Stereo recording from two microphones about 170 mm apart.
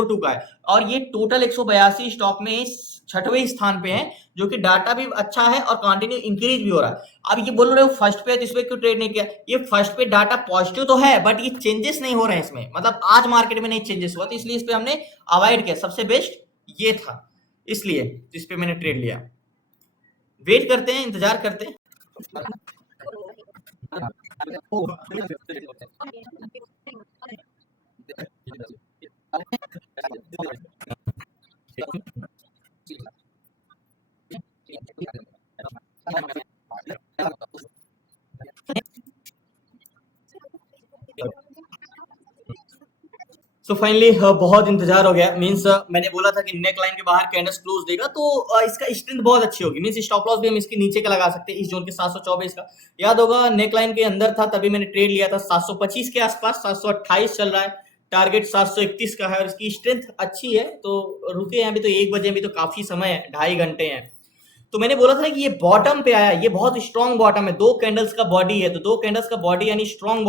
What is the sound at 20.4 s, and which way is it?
Speech, centre (ahead or behind).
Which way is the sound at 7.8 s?
25° right (ahead or behind).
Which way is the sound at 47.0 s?
Centre (ahead or behind).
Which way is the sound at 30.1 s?
25° right (ahead or behind).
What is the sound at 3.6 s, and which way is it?
Speech, centre (ahead or behind).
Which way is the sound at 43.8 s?
Centre (ahead or behind).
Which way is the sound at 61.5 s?
5° left (ahead or behind).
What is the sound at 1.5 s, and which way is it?
A woman's voice, 25° right (ahead or behind).